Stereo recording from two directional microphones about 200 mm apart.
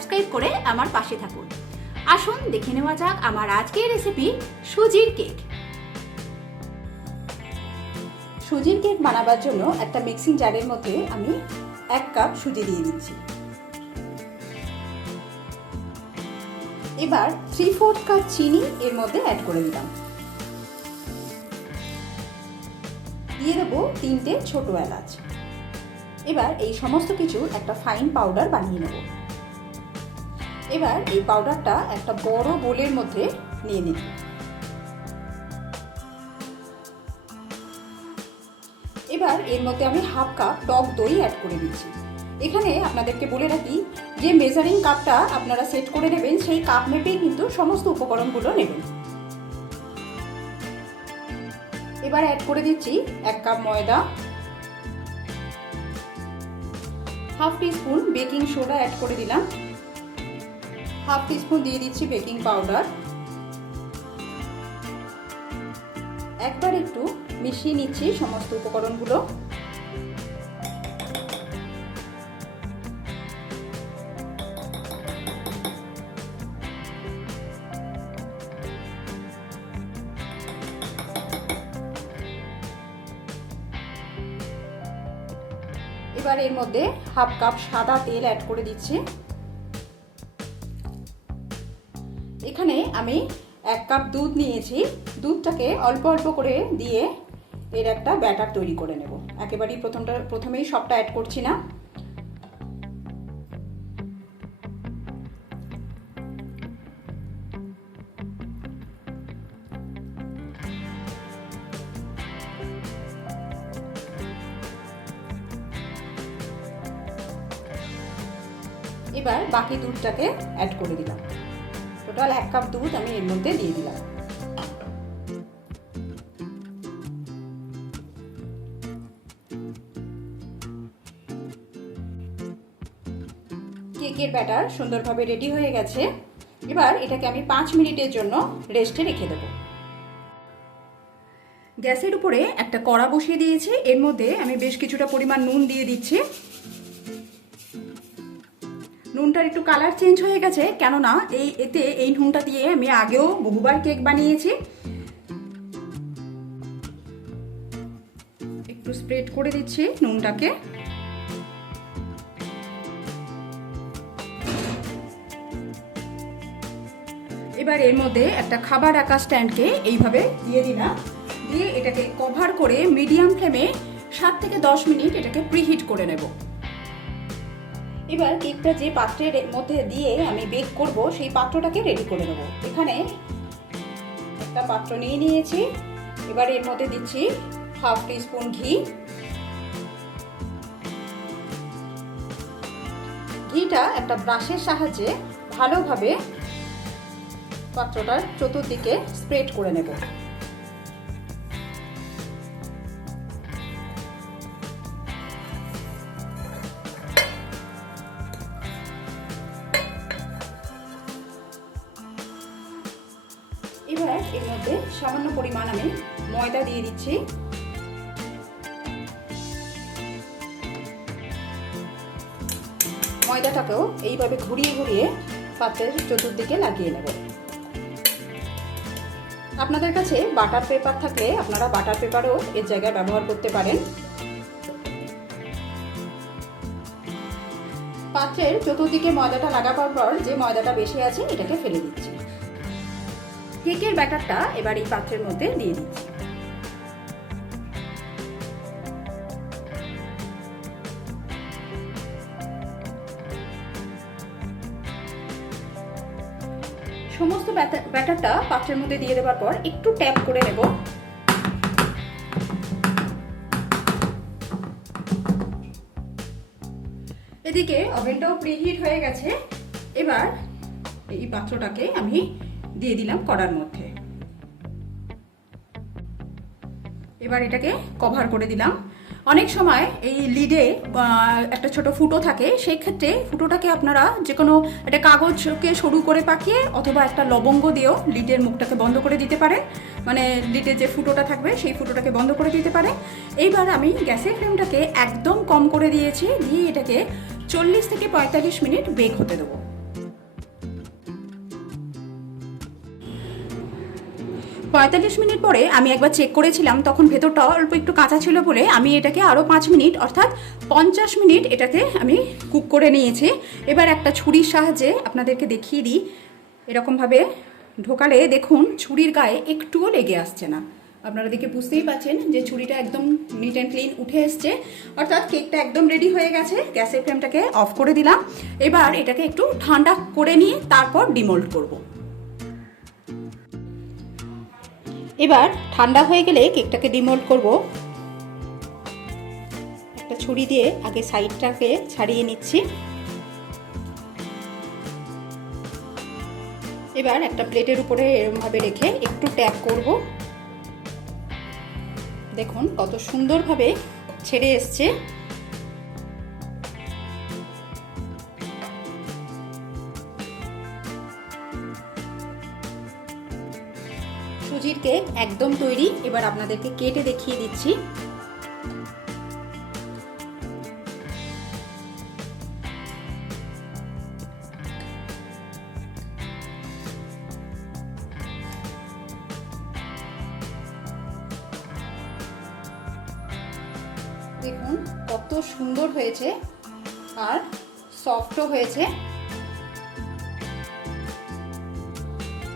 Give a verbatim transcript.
Subscribe করে আমার পাশে থাকুন। আসুন দেখে নেওয়া যাক আমার আজকের রেসিপি সুজির কেক। সুজির কেক বানাবার জন্য একটা মিক্সিং জারের মধ্যে আমি এক কাপ সুজি দিয়ে দিচ্ছি। এবার থ্রি ফোর্থ কাপ চিনি এর মধ্যে অ্যাড করে দিলাম। দিয়ে দেবো তিনটে ছোট এলাচ। এবার এই সমস্ত কিছু একটা ফাইন পাউডার বানিয়ে নেব। এবার এই পাউডারটা একটা বড় বোলের মধ্যে নিয়ে নিন। এবার এর মধ্যে আমি হাফ কাপ টক দই অ্যাড করে দিচ্ছি। এখানে আপনাদেরকে বলে রাখি যে মেজারিং কাপটা আপনারা সেট করে নেবেন সেই কাপ মেপেই কিন্তু সমস্ত উপকরণগুলো নেবেন। এবার অ্যাড করে দিচ্ছি এক কাপ ময়দা, half teaspoon baking soda add করে দিলাম, হাফ টিস্পুন দিয়ে দিচ্ছি বেকিং পাউডার। একবার একটু মিশিয়ে নিচ্ছি সমস্ত উপকরণগুলো। এবার এর মধ্যে হাফ কাপ সাদা তেল অ্যাড করে দিচ্ছি। এখানে আমি এক কাপ দুধ নিয়েছি। দুধটাকে অল্প অল্প করে দিয়ে এর একটা ব্যাটার তৈরি করে নেব। একেবারেই প্রথমটা প্রথমেই সবটা অ্যাড করছি না। এবার বাকি দুধটাকে অ্যাড করে দিলাম। টোটাল এক কাপ দুধ আমি এর মধ্যে দিয়ে দিলাম। কেকের ব্যাটার সুন্দরভাবে রেডি হয়ে গেছে। এবার এটাকে আমি পাঁচ মিনিটের জন্য রেস্টে রেখে দেব। গ্যাসের উপরে একটা কড়া বসিয়ে দিয়েছি। এর মধ্যে আমি বেশ কিছুটা পরিমাণ নুন দিয়ে দিচ্ছি। নুনটার একটু কালার চেঞ্জ হয়ে গেছে, কেননা এই এতে এই নুনটা দিয়ে আমি আগেও বহুবার কেক বানিয়েছি। একটু স্প্রেড করে দিচ্ছি নুনটাকে। এবার এর মধ্যে একটা খাবার রাখা স্ট্যান্ডকে এইভাবে দিয়ে দিলাম। দিয়ে এটাকে কভার করে মিডিয়াম ফ্লেমে সাত থেকে দশ মিনিট এটাকে প্রিহিট করে নেব। এবার কেকটা যে পাত্রের মধ্যে দিয়ে আমি বেক করব সেই পাত্রটাকে রেডি করে নেব। এখানে একটা পাত্র নিয়ে নিয়েছি। এবার এর মধ্যে দিচ্ছি হাফ টিস্পুন ঘি। ঘিটা একটা ব্রাশের সাহায্যে ভালোভাবে পাত্রটার চতুর্দিকে স্প্রেড করে নেব। এবার এর মধ্যে সামান্য পরিমাণ আমি ময়দা দিয়ে দিচ্ছি। ময়দাটাকেও এইভাবে ঘুরিয়ে ঘুরিয়ে পাত্রের চতুর্দিকে লাগিয়ে নেব। আপনাদের কাছে বাটার পেপার থাকলে আপনারা বাটার পেপারও এর জায়গায় ব্যবহার করতে পারেন। পাত্রের চতুর্দিকে ময়দাটা লাগাবার পর যে ময়দাটা বেশি আছে এটাকে ফেলে দিচ্ছি। কেকের ব্যাটারটা এবার এই পাত্রের মধ্যে দিয়ে দিচ্ছি। সমস্ত ব্যাটারটা পাত্রের মধ্যে দিয়ে দেওয়ার পর একটু ট্যাপ করে নেব। এদিকে ওভেনটাও প্রিহিট হয়ে গেছে। এবার এই পাত্রটাকে আমি দিয়ে দিলাম কড়ার মধ্যে। এবার এটাকে কভার করে দিলাম। অনেক সময় এই লিডে একটা ছোট ফুটো থাকে, সেই ক্ষেত্রে ফুটোটাকে আপনারা যে কোনো একটা কাগজকে সরু করে পাকিয়ে অথবা একটা লবঙ্গ দিয়েও লিডের মুখটাকে বন্ধ করে দিতে পারে, মানে লিডের যে ফুটোটা থাকবে সেই ফুটোটাকে বন্ধ করে দিতে পারে। এইবার আমি গ্যাসের ফ্লেমটাকে একদম কম করে দিয়েছি, দিয়ে এটাকে চল্লিশ থেকে পঁয়তাল্লিশ মিনিট বেক হতে দেবো। পঁয়তাল্লিশ মিনিট পরে আমি একবার চেক করেছিলাম, তখন ভেতরটা অল্প একটু কাঁচা ছিল বলে আমি এটাকে আরও পাঁচ মিনিট অর্থাৎ পঞ্চাশ মিনিট এটাকে আমি কুক করে নিয়েছি। এবার একটা ছুরির সাহায্যে আপনাদেরকে দেখিয়ে দিই। এরকমভাবে ঢোকালে দেখুন ছুরির গায়ে একটুও লেগে আসছে না। আপনারা দেখে বুঝতেই পারছেন যে ছুরিটা একদম নিট অ্যান্ড ক্লিন উঠে এসছে, অর্থাৎ কেকটা একদম রেডি হয়ে গেছে। গ্যাসের ফ্লেমটাকে অফ করে দিলাম। এবার এটাকে একটু ঠান্ডা করে নিয়ে তারপর ডিমোল্ড করব। এবার ঠান্ডা হয়ে গেলে কেকটাকে ডিমোল্ড করব। একটা ছুরি দিয়ে আগে সাইডটাকে ছাড়িয়ে নিচ্ছি। এবার একটা প্লেটের উপরে এরকমভাবে রেখে একটু ট্যাপ করব। দেখুন কত সুন্দরভাবে ছেড়ে এসছে। সুজির কেক একদম তৈরি। এবার আপনাদেরকে কেটে দেখিয়ে দিচ্ছি। দেখুন কত সুন্দর হয়েছে আর সফটও হয়েছে।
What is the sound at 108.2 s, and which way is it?
Music, centre (ahead or behind).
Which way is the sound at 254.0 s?
Centre (ahead or behind).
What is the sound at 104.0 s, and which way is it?
Music, centre (ahead or behind).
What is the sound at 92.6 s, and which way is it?
A woman's voice, 25° right (ahead or behind).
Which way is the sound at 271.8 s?
50° right (ahead or behind).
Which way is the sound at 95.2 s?
25° right (ahead or behind).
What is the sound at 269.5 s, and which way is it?
Music, centre (ahead or behind).